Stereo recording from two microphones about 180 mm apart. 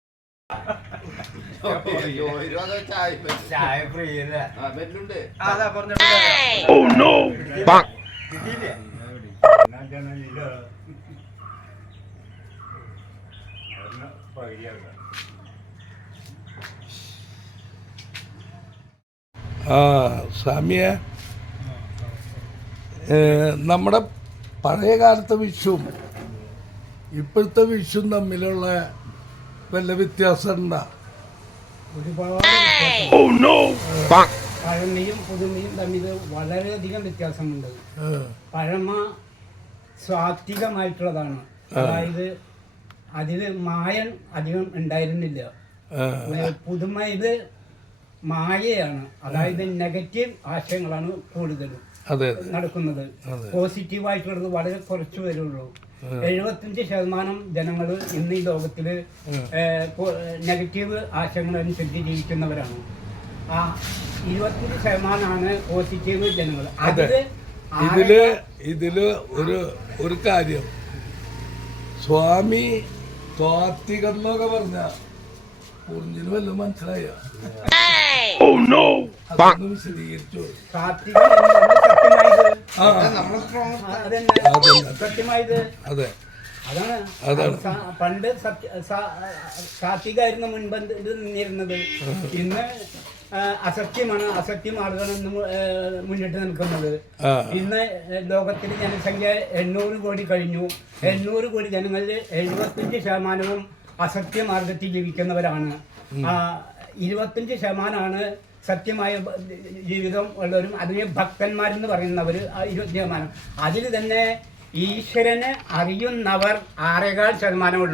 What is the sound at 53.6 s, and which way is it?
Speech, 15° left (ahead or behind).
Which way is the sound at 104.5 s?
15° left (ahead or behind).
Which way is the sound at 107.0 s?
15° left (ahead or behind).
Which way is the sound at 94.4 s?
15° left (ahead or behind).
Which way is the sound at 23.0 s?
10° right (ahead or behind).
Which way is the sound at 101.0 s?
15° left (ahead or behind).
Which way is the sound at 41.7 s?
5° right (ahead or behind).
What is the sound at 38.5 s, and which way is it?
A man's voice, 15° left (ahead or behind).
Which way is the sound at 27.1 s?
20° right (ahead or behind).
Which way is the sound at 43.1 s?
15° left (ahead or behind).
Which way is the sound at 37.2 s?
15° left (ahead or behind).